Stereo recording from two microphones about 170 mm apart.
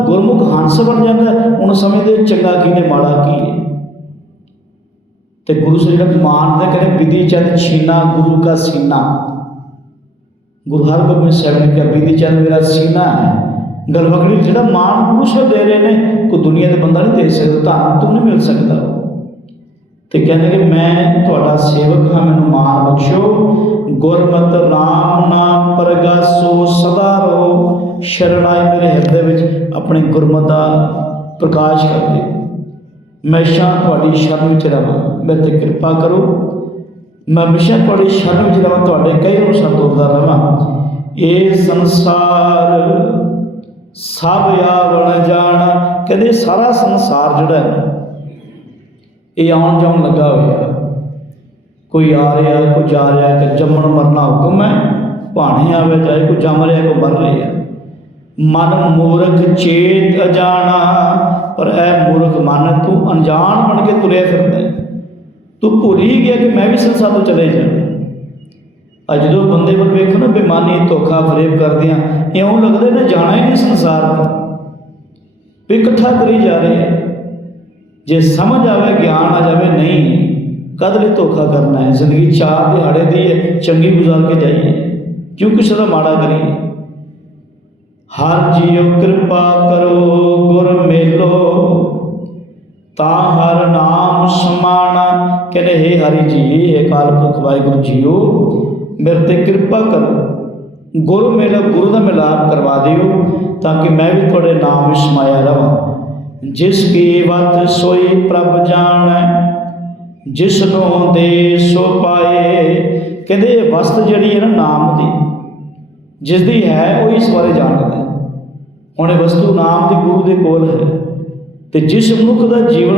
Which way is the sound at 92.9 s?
40° left (ahead or behind).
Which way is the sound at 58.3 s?
35° left (ahead or behind).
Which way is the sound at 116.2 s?
35° left (ahead or behind).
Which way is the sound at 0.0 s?
35° left (ahead or behind).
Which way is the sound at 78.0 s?
35° left (ahead or behind).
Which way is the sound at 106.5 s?
35° left (ahead or behind).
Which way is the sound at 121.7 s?
35° left (ahead or behind).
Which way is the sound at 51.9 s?
35° left (ahead or behind).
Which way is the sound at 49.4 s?
35° left (ahead or behind).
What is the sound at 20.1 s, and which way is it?
A man's voice, 35° left (ahead or behind).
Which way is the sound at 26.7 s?
35° left (ahead or behind).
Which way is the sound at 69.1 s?
35° left (ahead or behind).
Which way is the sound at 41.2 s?
35° left (ahead or behind).